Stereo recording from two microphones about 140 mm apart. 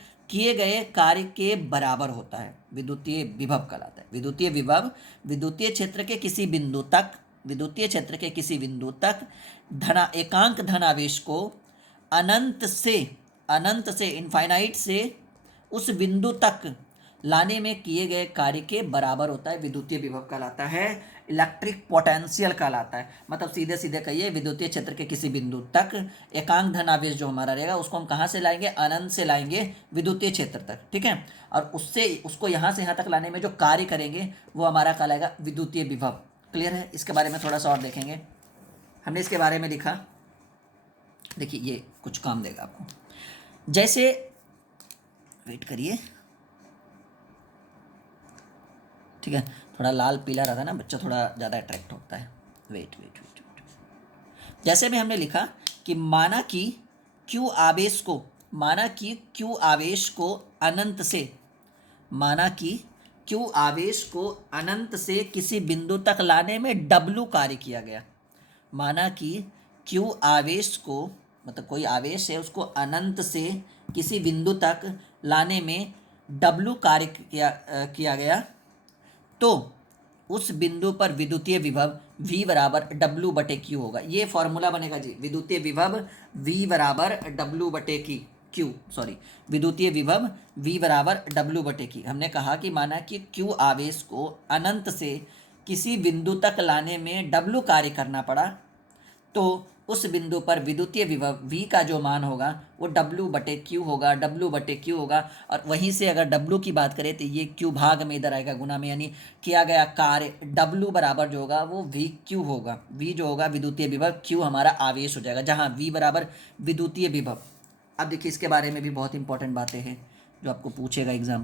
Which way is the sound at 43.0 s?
40° right (ahead or behind).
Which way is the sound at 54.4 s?
50° right (ahead or behind).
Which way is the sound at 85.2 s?
20° right (ahead or behind).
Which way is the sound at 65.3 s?
40° right (ahead or behind).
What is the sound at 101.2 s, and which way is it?
Speech, 40° right (ahead or behind).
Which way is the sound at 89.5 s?
50° right (ahead or behind).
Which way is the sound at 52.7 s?
85° right.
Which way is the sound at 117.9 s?
25° right (ahead or behind).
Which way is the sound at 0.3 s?
45° right (ahead or behind).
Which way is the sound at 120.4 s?
60° right (ahead or behind).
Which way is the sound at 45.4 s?
60° right (ahead or behind).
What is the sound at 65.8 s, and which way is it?
Speech, 55° right (ahead or behind).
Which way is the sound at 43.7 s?
45° right (ahead or behind).